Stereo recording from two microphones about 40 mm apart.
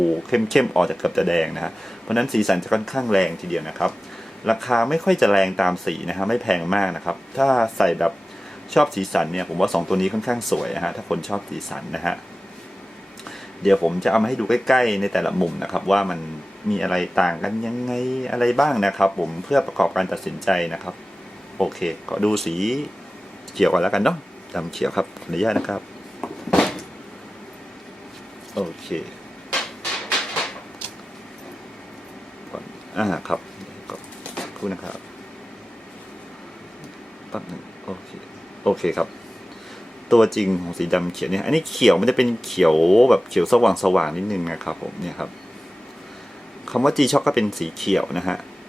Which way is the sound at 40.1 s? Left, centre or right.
Centre.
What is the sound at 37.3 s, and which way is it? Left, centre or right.
Speech, centre.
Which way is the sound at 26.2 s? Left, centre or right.
Centre.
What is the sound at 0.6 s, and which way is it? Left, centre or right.
Speech, centre.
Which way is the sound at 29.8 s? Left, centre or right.
Centre.